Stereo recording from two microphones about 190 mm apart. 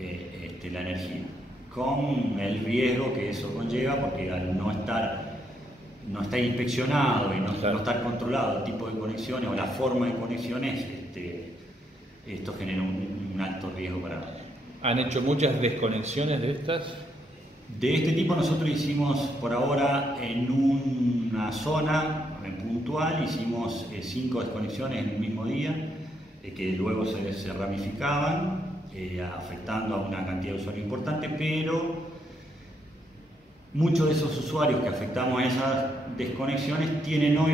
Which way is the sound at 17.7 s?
Centre (ahead or behind).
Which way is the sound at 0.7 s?
Centre (ahead or behind).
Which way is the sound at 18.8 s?
Centre (ahead or behind).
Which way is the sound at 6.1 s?
Centre (ahead or behind).